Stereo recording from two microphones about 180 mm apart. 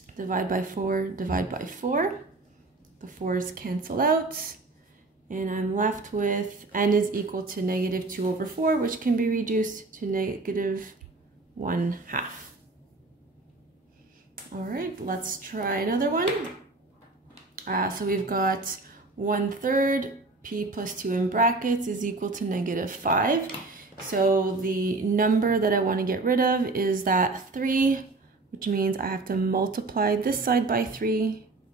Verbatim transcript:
Divide by four, divide by four. The fours cancel out. And I'm left with n is equal to negative two over four, which can be reduced to negative one half. All right, let's try another one. Uh, so we've got one third p plus two in brackets is equal to negative five. So the number that I want to get rid of is that three, which means I have to multiply this side by three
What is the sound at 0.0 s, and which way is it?
Speech, 50° right (ahead or behind).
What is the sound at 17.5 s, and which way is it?
Speech, 50° right (ahead or behind).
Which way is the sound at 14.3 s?
55° right (ahead or behind).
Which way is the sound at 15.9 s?
50° right (ahead or behind).